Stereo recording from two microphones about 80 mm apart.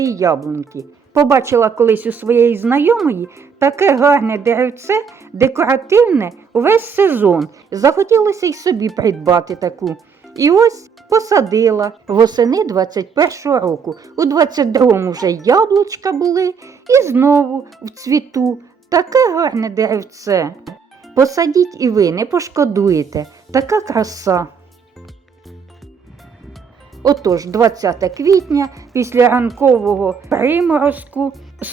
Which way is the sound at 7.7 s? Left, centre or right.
Right.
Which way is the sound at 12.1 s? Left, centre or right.
Right.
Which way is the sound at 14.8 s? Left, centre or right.
Right.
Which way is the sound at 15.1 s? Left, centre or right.
Right.